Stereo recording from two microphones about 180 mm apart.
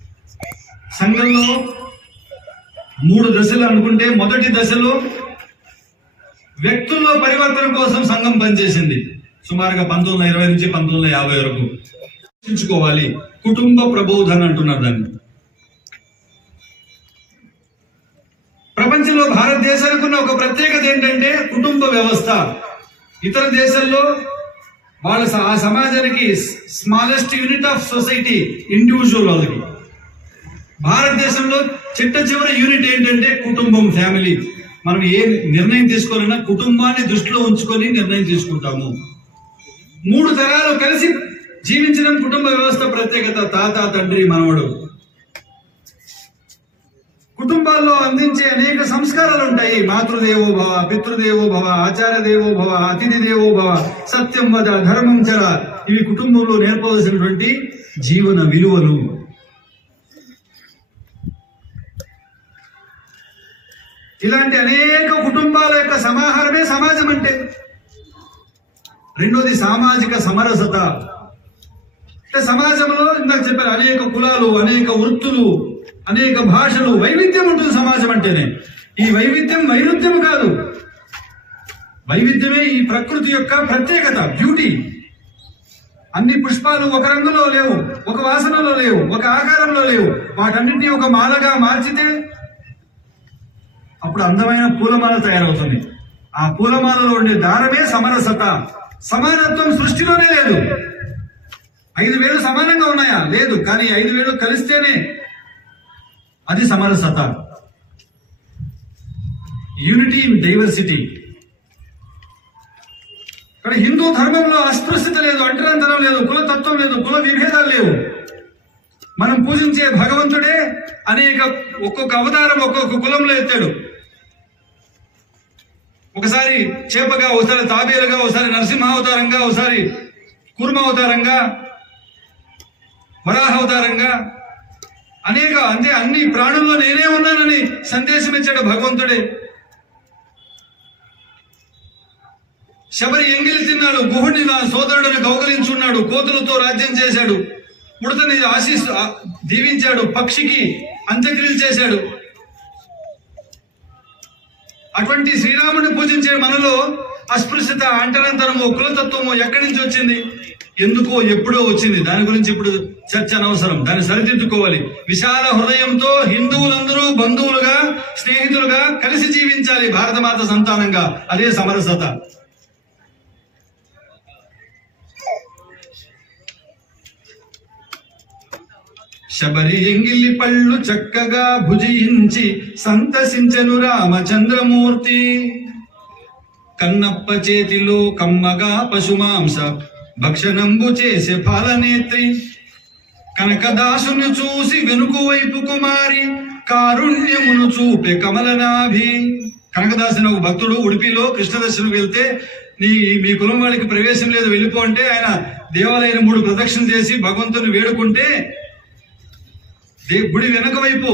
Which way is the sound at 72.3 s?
20° left (ahead or behind).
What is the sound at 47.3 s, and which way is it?
A man's voice, 20° left (ahead or behind).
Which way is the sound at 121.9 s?
20° left (ahead or behind).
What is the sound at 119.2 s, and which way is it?
A man's voice, 20° left (ahead or behind).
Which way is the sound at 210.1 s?
20° left (ahead or behind).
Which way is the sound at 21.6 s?
15° left (ahead or behind).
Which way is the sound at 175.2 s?
40° right (ahead or behind).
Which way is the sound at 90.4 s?
20° left (ahead or behind).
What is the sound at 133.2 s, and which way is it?
A man's voice, 20° left (ahead or behind).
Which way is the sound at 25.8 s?
10° left (ahead or behind).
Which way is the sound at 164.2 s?
20° left (ahead or behind).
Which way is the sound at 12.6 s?
15° left (ahead or behind).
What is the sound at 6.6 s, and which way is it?
A man's voice, 20° left (ahead or behind).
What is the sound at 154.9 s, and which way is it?
A man's voice, 20° left (ahead or behind).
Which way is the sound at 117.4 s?
20° left (ahead or behind).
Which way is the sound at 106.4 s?
25° left (ahead or behind).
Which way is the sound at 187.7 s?
20° left (ahead or behind).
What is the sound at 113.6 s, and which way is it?
A man's voice, 20° left (ahead or behind).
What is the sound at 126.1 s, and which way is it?
A man's voice, 20° left (ahead or behind).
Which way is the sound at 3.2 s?
20° left (ahead or behind).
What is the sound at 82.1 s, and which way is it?
A man's voice, 25° left (ahead or behind).